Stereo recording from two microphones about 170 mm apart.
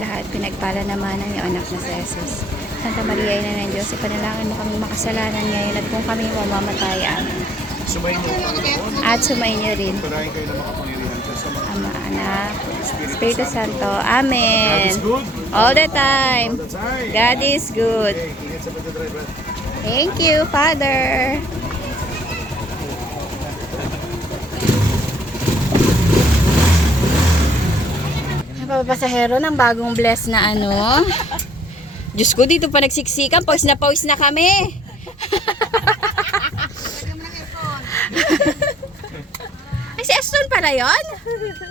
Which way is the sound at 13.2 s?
10° left (ahead or behind).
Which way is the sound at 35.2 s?
35° left (ahead or behind).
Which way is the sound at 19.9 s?
20° left (ahead or behind).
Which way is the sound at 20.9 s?
15° left (ahead or behind).